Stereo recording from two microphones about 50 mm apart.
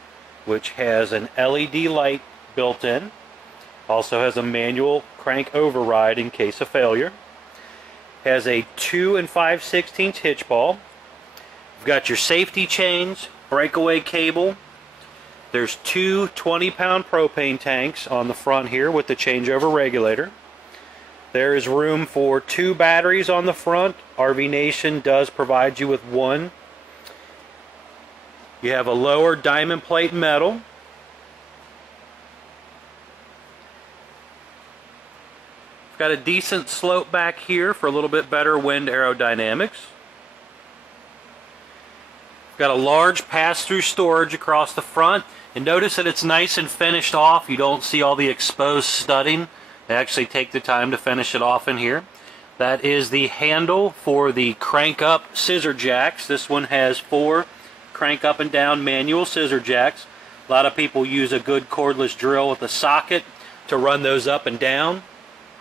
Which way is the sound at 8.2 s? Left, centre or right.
Centre.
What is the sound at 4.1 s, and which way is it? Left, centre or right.
Speech, centre.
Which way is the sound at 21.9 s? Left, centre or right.
Centre.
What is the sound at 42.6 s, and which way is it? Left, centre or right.
Speech, centre.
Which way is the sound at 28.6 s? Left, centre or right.
Centre.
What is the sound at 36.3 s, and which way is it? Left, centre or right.
Speech, centre.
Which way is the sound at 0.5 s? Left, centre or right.
Centre.